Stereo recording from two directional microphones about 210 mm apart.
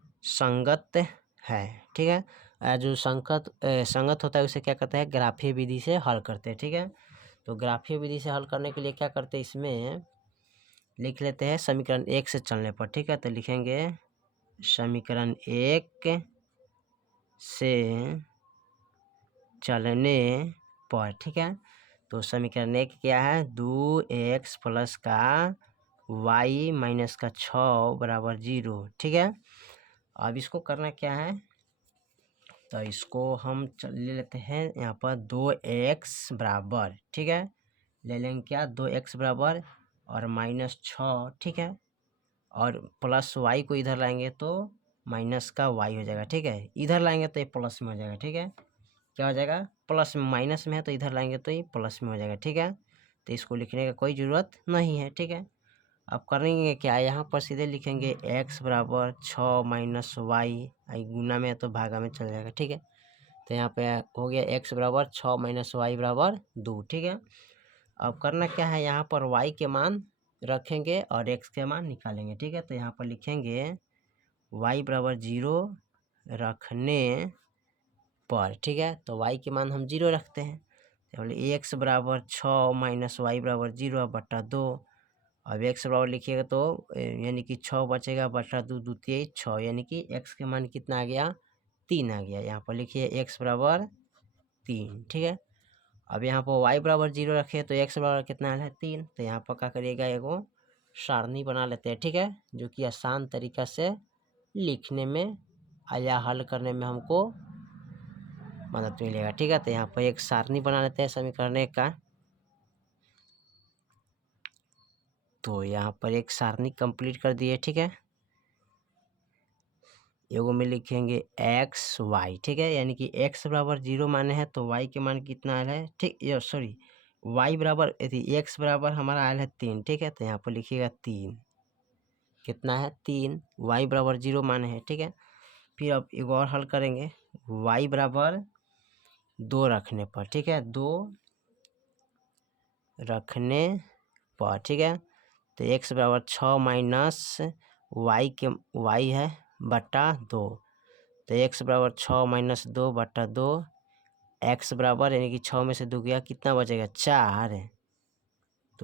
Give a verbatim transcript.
संगत है। ठीक है, जो संगत संगत होता है उसे क्या करते हैं, ग्राफीय विधि से हल करते हैं। ठीक है, तो ग्राफीय विधि से हल करने के लिए क्या करते हैं, इसमें लिख लेते हैं समीकरण एक से चलने पर। ठीक है, तो लिखेंगे समीकरण एक से चलने पर। ठीक है, तो समीकरण एक क्या है, दो एक्स प्लस का वाई माइनस का छः बराबर जीरो। ठीक है, अब इसको करना क्या है, तो इसको हम ले लेते हैं यहाँ पर दो एक्स बराबर। ठीक है, ले लेंगे क्या, दो एक्स बराबर और माइनस छः। ठीक है, और प्लस वाई को इधर लाएंगे तो माइनस का वाई हो जाएगा। ठीक है, इधर लाएंगे तो ये प्लस में हो जाएगा। ठीक है, क्या हो जाएगा, प्लस में, माइनस में है तो इधर लाएंगे तो ये प्लस में हो जाएगा। ठीक है, तो इसको लिखने का कोई ज़रूरत नहीं है। ठीक है, अब करेंगे क्या, यहाँ पर सीधे लिखेंगे x बराबर छः माइनस वाई, आई गुना में तो भागा में चल जाएगा। ठीक है, तो यहाँ पे हो गया x बराबर छः माइनस वाई बराबर दो। ठीक है, अब करना क्या है, यहाँ पर y के मान रखेंगे और x के मान निकालेंगे। ठीक है, तो यहाँ पर लिखेंगे y बराबर जीरो रखने पर। ठीक है, तो y के मान हम जीरो रखते हैं, तो बोले x बराबर छः माइनस वाई बराबर जीरो बट्टा दो। अब x बराबर लिखिएगा तो यानी कि छः बचेगा बट्टा दो, द्वितीय छः, यानी कि x के मान कितना आ गया, तीन आ गया। यहाँ पर लिखिए x बराबर तीन। ठीक है, अब यहाँ पर y बराबर जीरो रखे तो x बराबर कितना है, तीन। तो यहाँ पर क्या करिएगा, एगो सारणी बना लेते हैं। ठीक है, जो कि आसान तरीका से लिखने में या हल करने में हमको मदद मिलेगा। ठीक है, तो यहाँ पर एक सारणी बना लेते हैं समीकरण एक का। तो यहाँ पर एक सारणी कंप्लीट कर दिए। ठीक है, एगो में लिखेंगे एक्स वाई। ठीक है, यानी कि x बराबर जीरो माने है तो y के मान कितना आया है, ठीक, ये सॉरी y बराबर यदि x बराबर हमारा आया है तीन। ठीक है, तो यहाँ पर लिखिएगा तीन, कितना है, तीन, y बराबर जीरो माने है। ठीक है, फिर अब एक और हल करेंगे y बराबर दो रखने पर। ठीक है, दो रखने पर। ठीक है, तो x बराबर छः माइनस वाई के y है बट्टा दो, तो x बराबर छः माइनस दो बट्टा दो, x बराबर यानी कि छः में से दो गया कितना बचेगा, चार।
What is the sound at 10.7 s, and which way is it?
Speech, 40° right (ahead or behind).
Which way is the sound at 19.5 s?
40° right (ahead or behind).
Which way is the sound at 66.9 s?
40° right (ahead or behind).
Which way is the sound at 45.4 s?
40° right (ahead or behind).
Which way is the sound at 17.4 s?
45° right (ahead or behind).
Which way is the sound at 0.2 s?
45° right (ahead or behind).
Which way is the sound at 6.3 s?
40° right (ahead or behind).